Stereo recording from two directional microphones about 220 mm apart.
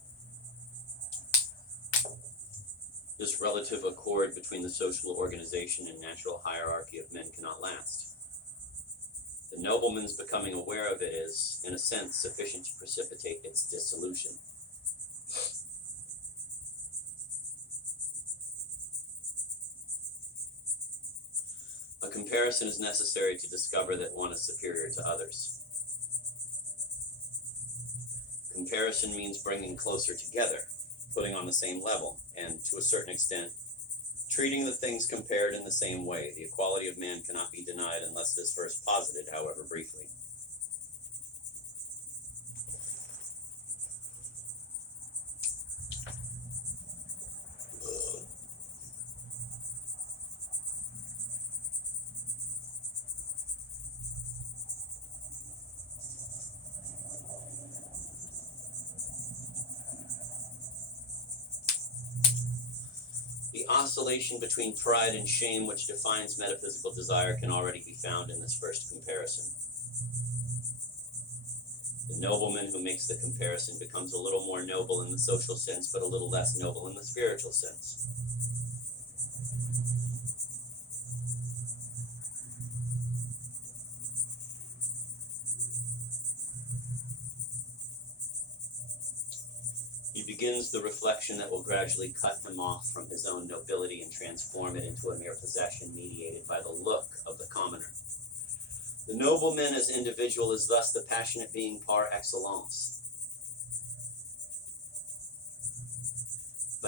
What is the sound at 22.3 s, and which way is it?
Speech, 45° left (ahead or behind).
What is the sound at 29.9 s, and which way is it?
Speech, 40° left (ahead or behind).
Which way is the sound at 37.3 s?
35° left (ahead or behind).